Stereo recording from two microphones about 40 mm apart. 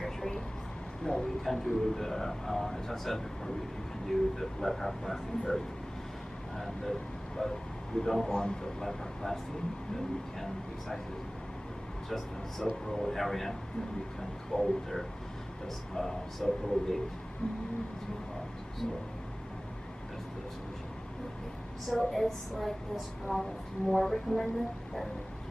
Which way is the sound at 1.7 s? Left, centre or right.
Centre.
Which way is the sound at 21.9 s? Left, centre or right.
Centre.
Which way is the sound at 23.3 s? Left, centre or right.
Centre.